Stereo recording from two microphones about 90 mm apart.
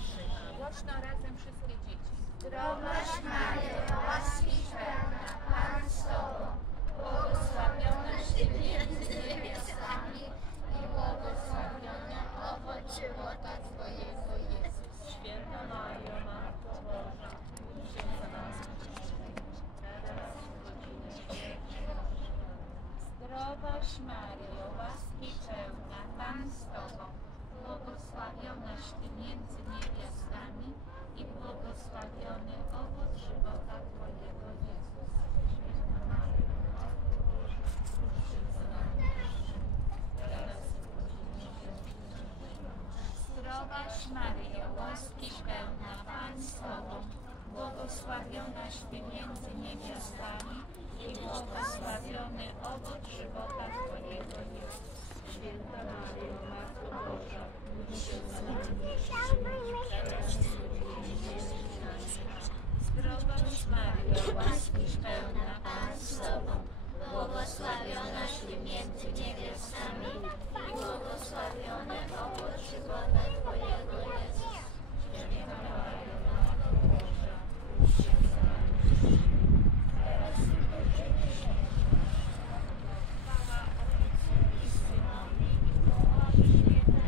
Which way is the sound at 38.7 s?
Centre (ahead or behind).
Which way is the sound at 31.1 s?
5° left (ahead or behind).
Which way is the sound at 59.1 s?
35° left (ahead or behind).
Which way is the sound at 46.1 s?
15° left (ahead or behind).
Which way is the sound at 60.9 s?
5° left (ahead or behind).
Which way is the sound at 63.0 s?
15° left (ahead or behind).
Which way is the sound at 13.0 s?
5° left (ahead or behind).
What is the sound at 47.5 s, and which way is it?
Speech, 15° left (ahead or behind).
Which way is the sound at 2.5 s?
Centre (ahead or behind).